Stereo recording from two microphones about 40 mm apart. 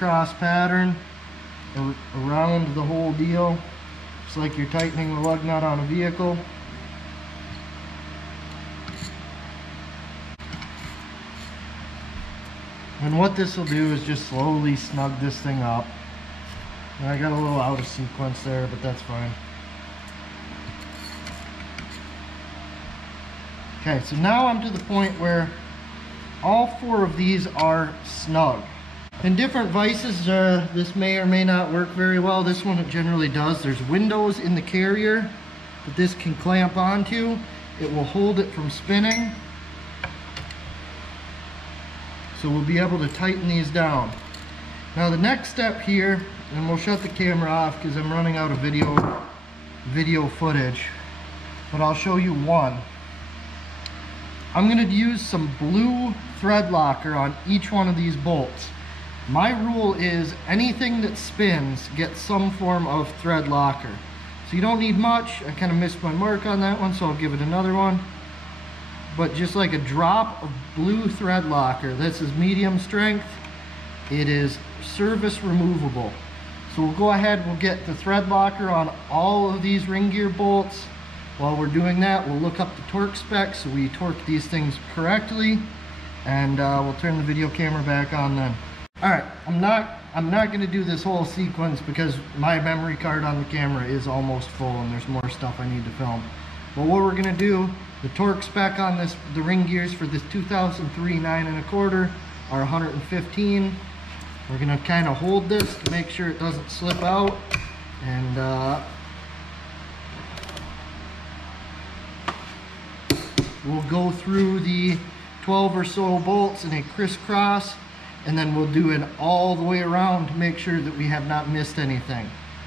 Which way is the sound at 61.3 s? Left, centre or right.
Left.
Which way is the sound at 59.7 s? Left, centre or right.
Centre.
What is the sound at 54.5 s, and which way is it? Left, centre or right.
Speech, left.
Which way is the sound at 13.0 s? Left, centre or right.
Left.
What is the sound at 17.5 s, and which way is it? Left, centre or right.
Speech, left.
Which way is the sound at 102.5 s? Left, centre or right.
Left.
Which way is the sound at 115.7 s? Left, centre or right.
Left.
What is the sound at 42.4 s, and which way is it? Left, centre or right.
Speech, left.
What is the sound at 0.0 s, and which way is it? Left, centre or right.
Speech, left.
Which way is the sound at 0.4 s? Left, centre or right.
Centre.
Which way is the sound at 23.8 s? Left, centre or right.
Left.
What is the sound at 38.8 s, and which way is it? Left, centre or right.
Speech, left.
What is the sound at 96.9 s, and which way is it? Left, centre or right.
Speech, left.